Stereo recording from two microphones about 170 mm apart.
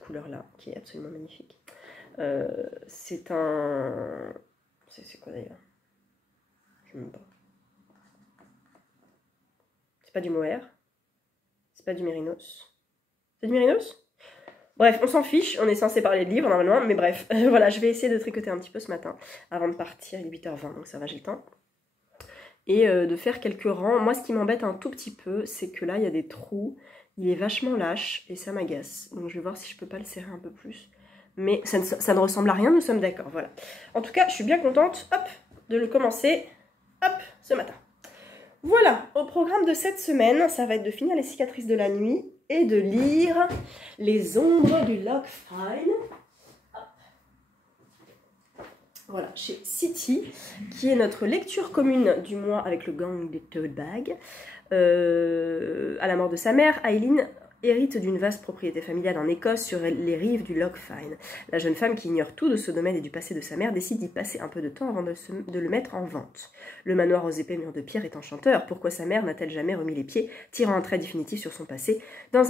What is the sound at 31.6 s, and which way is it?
Speech, 15° left (ahead or behind).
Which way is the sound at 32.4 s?
5° left (ahead or behind).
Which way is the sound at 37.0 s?
Centre (ahead or behind).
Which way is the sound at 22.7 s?
5° left (ahead or behind).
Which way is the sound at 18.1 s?
5° left (ahead or behind).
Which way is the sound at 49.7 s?
Centre (ahead or behind).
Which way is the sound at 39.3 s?
5° right (ahead or behind).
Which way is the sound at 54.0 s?
10° left (ahead or behind).